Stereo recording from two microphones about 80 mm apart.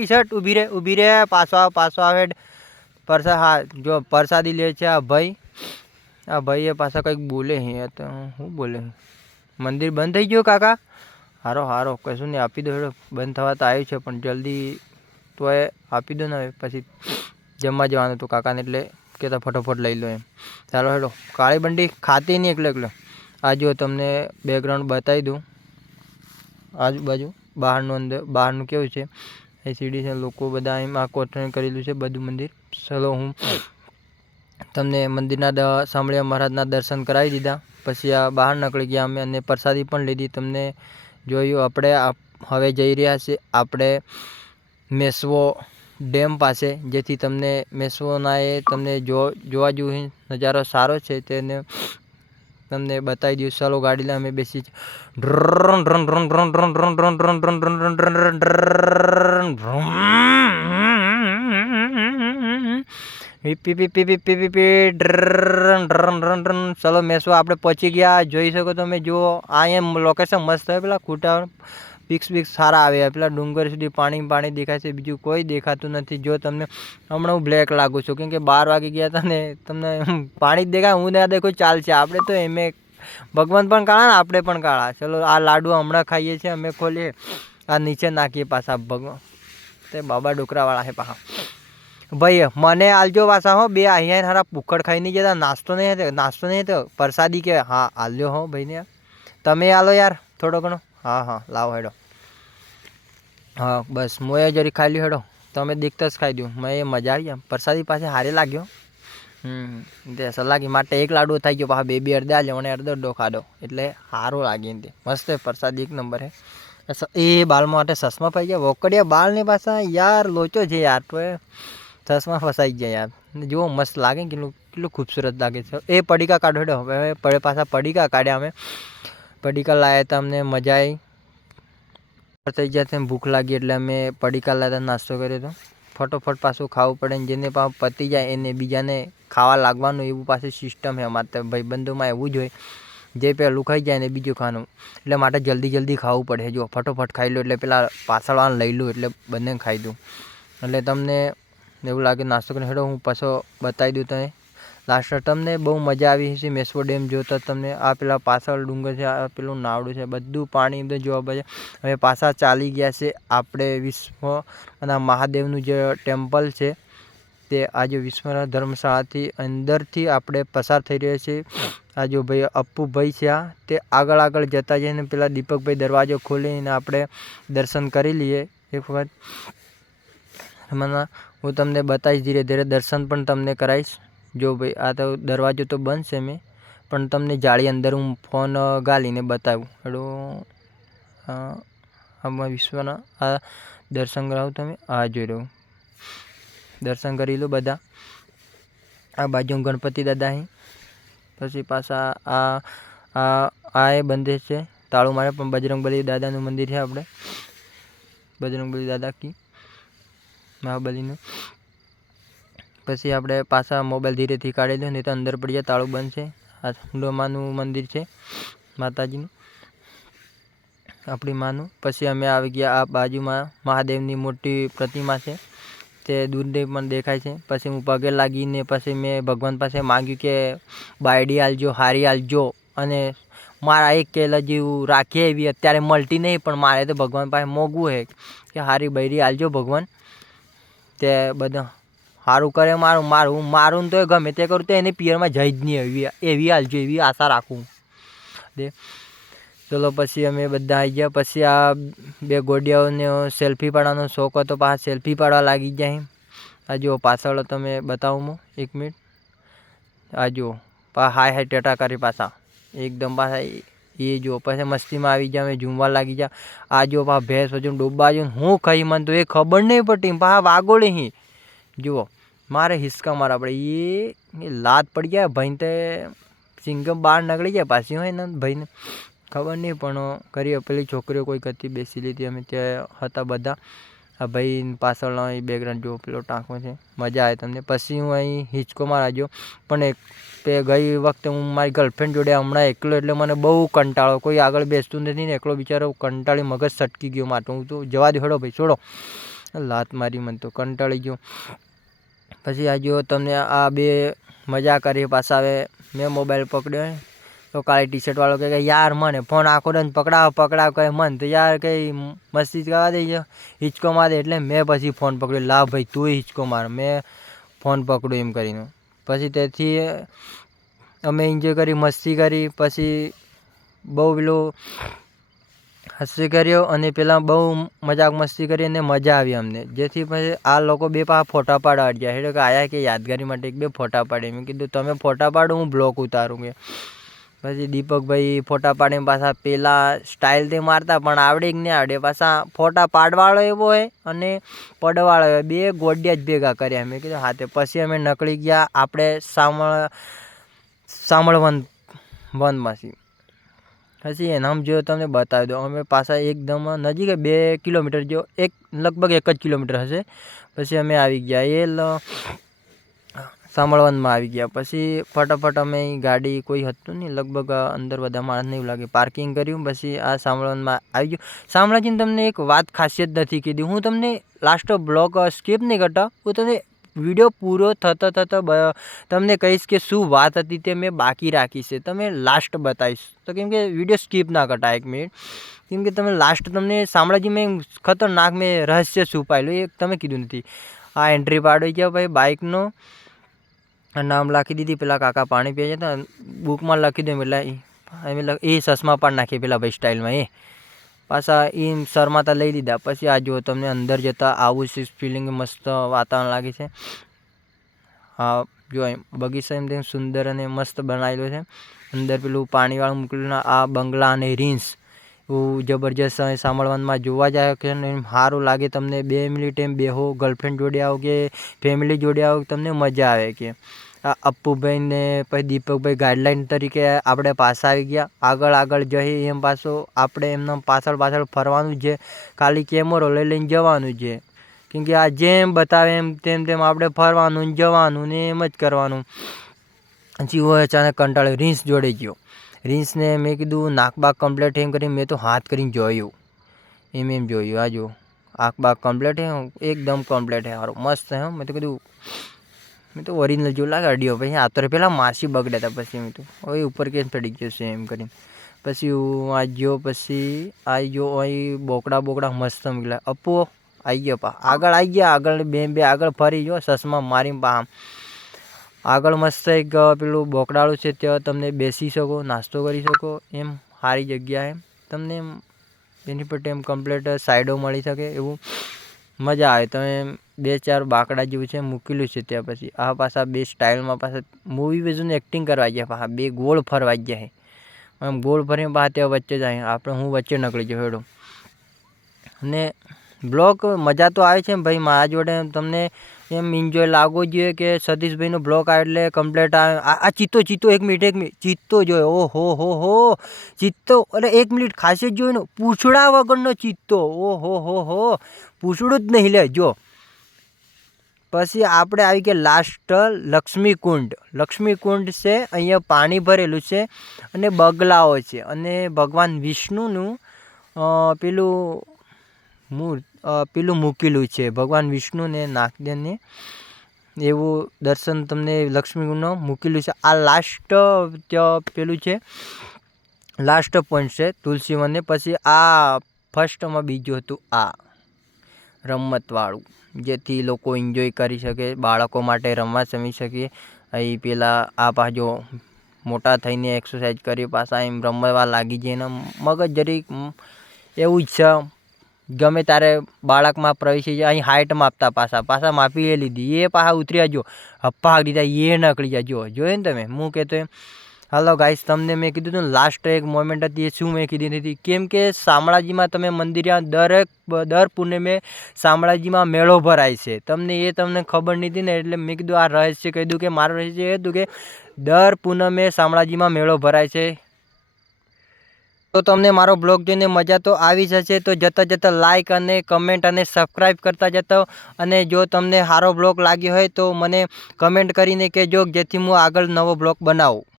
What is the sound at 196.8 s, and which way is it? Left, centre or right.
Speech, left.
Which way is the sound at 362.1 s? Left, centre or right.
Centre.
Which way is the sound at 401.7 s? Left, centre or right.
Left.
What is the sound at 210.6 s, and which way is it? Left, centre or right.
Speech, left.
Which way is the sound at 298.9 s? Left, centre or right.
Left.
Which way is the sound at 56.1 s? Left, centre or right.
Left.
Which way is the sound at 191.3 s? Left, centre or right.
Left.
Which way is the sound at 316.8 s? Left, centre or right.
Left.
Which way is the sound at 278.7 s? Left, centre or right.
Centre.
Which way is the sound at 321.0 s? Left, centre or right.
Left.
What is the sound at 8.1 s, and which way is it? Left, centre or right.
Speech, centre.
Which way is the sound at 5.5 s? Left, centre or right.
Centre.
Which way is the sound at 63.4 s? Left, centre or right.
Left.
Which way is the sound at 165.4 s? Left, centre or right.
Left.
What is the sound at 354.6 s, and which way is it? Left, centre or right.
Speech, left.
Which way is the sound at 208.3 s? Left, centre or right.
Left.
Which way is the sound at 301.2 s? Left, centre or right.
Left.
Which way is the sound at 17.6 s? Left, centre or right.
Left.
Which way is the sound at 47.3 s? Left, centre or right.
Left.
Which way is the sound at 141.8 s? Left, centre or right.
Left.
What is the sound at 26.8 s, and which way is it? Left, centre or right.
Speech, left.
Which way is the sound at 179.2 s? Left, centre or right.
Centre.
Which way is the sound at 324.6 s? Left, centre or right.
Centre.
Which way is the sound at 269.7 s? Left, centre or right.
Left.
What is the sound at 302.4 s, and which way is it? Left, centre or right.
Speech, left.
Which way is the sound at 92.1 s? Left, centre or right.
Left.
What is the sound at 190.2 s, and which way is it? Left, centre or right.
Cricket, centre.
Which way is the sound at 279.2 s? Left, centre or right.
Left.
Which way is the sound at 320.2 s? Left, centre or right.
Left.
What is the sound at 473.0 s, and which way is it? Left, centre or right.
Speech, left.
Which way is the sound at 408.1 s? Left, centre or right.
Left.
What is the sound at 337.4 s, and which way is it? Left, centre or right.
A man's voice, left.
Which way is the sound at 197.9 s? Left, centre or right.
Centre.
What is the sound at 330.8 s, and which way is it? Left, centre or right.
Speech, left.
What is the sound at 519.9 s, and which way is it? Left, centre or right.
Speech, centre.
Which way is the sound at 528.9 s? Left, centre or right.
Left.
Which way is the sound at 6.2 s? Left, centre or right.
Left.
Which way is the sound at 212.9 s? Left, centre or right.
Left.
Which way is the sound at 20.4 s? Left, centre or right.
Left.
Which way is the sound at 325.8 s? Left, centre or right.
Left.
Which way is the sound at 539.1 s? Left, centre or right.
Left.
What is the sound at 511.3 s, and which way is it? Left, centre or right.
Speech, left.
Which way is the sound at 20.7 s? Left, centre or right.
Left.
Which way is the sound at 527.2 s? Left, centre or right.
Left.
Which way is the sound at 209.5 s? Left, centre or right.
Centre.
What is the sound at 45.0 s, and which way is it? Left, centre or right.
Speech, left.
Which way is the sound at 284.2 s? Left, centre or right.
Left.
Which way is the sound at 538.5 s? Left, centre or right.
Left.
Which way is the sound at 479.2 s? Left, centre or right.
Left.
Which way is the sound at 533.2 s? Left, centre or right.
Left.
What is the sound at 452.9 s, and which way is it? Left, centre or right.
Speech, left.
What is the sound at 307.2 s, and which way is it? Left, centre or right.
Speech, left.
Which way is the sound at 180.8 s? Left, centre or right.
Left.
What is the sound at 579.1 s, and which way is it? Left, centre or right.
Speech, left.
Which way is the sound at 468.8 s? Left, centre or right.
Left.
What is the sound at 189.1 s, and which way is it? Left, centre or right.
Speech, left.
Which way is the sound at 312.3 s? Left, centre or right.
Left.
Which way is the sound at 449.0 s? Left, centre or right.
Left.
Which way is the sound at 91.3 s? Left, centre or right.
Centre.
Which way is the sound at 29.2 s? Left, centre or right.
Centre.